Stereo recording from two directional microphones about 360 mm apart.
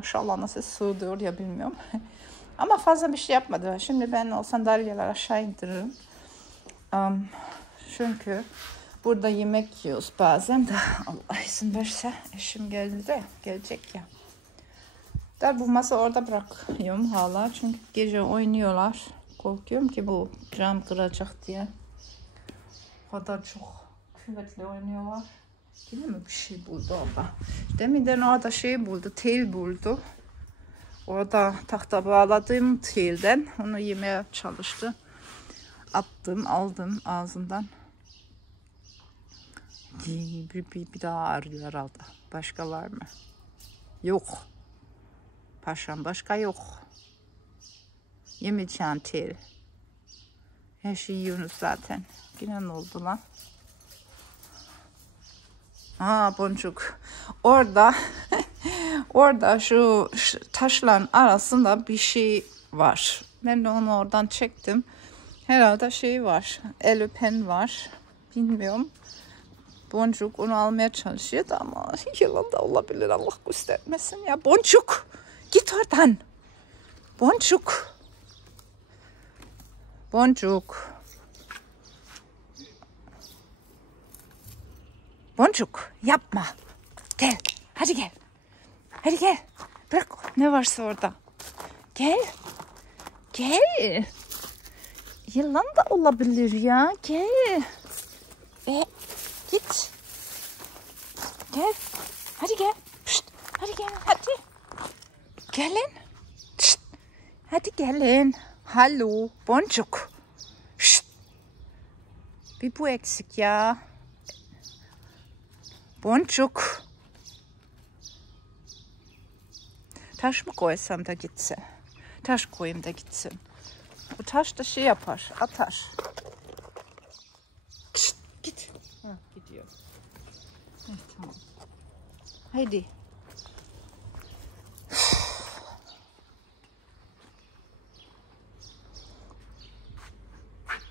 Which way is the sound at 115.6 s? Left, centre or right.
Centre.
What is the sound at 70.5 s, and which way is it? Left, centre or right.
Speech, centre.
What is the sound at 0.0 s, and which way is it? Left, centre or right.
A woman's voice, centre.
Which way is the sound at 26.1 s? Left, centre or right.
Centre.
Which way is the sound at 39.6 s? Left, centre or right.
Centre.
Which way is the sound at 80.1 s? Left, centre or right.
Centre.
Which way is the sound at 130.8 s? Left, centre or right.
Right.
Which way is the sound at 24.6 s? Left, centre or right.
Centre.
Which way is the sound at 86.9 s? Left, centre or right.
Centre.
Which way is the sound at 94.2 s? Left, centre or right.
Centre.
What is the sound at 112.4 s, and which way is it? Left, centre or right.
Speech, centre.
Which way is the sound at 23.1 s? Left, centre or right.
Centre.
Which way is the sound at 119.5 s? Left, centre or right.
Centre.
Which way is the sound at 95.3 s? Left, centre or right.
Centre.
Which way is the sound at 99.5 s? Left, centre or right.
Centre.